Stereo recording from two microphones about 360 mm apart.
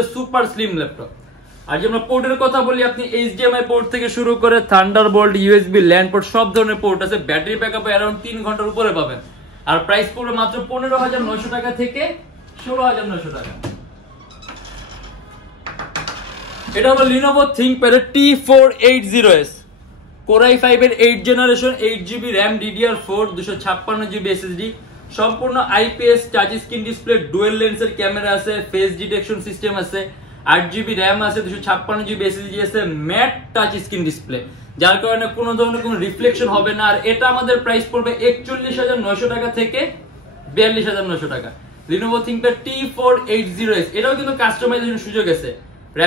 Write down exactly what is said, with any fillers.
Super slim laptop. আর যে আমরা পোর্টের কথা বলি, আপনি এইচডিএমআই পোর্ট থেকে শুরু করে থান্ডারবোল্ট, ইউএসবি, ল্যান্ড পোর্ট সব ধরনের পোর্ট আছে। ব্যাটারি ব্যাকআপ অ্যারাউন্ড তিন ঘন্টার উপরে পাবেন। আর প্রাইস পড়বে মাত্র পনেরো হাজার নয়শো টাকা থেকে ষোলো হাজার নয়শো টাকা। এটা হলো Lenovo ThinkPad T four eighty S, core I five এর eight generation, eight GB RAM, DDR four, দুশো ছাপ্পান্ন জিবি এসএসডি, সম্পূর্ণ IPS touch screen display, dual লেন্সের ক্যামেরা আছে, ফেস ডিটেকশন সিস্টেম আছে, আট জিবি র্যাম আছে, দুশো ছাপ্পান্ন জিবি এসএসডি আছে, ম্যাট টাচ স্ক্রিন ডিসপ্লে, যার কারণে কোনো ধরনের কোনো রিফ্লেকশন হবে না। আর এটা আমাদের প্রাইস পড়বে একচল্লিশ হাজার নয়শো টাকা থেকে বিয়াল্লিশ হাজার নয়শো টাকা। Lenovo ThinkPad T four eighty S, এটাও কিন্তু কাস্টমাইজেশন সুযোগ আছে।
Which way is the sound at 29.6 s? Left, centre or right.
Centre.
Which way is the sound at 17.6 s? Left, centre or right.
Centre.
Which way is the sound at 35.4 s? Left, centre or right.
Centre.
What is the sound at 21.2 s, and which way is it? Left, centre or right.
Speech, centre.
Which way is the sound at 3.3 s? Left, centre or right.
Centre.